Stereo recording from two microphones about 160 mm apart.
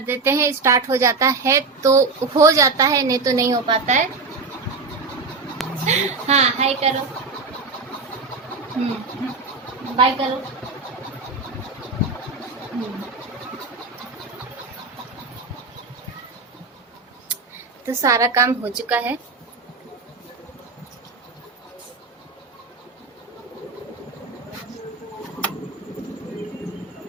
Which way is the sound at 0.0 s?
15° right (ahead or behind).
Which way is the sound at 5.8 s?
45° right (ahead or behind).